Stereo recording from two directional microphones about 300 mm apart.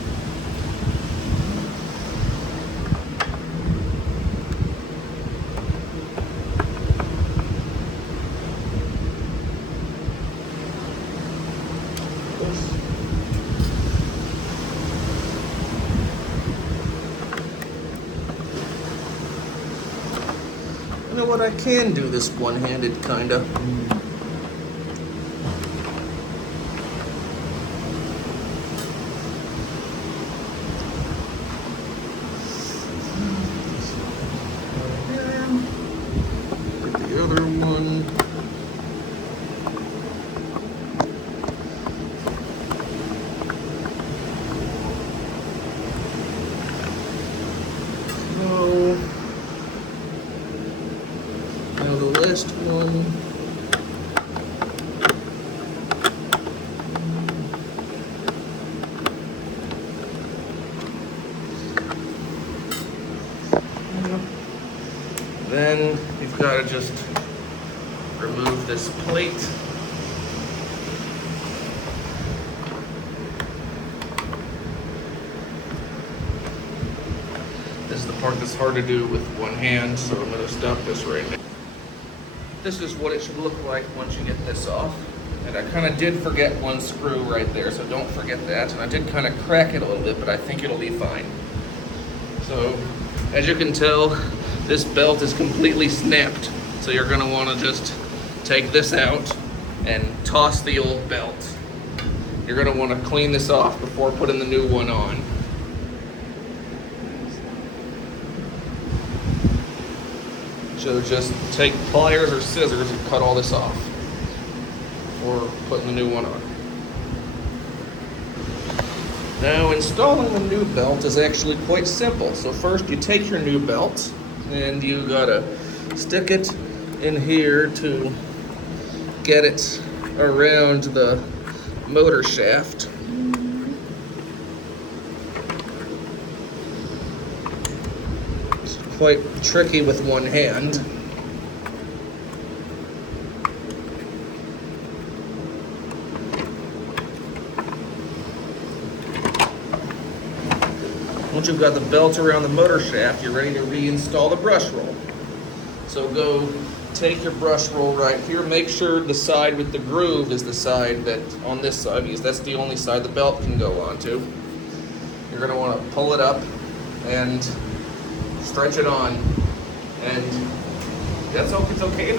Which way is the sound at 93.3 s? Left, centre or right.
Centre.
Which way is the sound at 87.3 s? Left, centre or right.
Centre.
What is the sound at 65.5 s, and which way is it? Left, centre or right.
Speech, centre.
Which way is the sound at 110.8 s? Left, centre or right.
Centre.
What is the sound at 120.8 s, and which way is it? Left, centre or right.
Speech, centre.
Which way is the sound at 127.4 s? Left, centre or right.
Centre.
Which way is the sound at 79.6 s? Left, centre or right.
Centre.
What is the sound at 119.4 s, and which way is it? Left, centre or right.
Speech, centre.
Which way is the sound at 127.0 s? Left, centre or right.
Right.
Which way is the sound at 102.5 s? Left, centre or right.
Centre.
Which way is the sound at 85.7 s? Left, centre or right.
Centre.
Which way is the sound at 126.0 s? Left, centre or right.
Centre.